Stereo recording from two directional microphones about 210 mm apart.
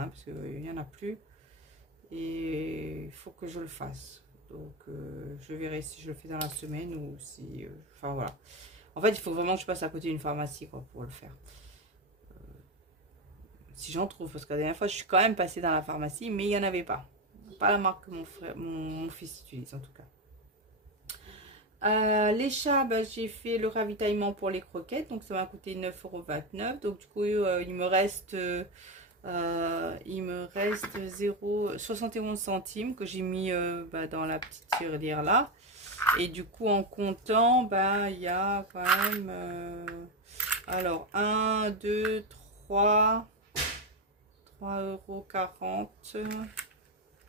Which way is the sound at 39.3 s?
35° right (ahead or behind).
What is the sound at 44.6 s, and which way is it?
Speech, 35° right (ahead or behind).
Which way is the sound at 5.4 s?
30° right (ahead or behind).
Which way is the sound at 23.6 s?
30° right (ahead or behind).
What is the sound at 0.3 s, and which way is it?
Speech, 35° right (ahead or behind).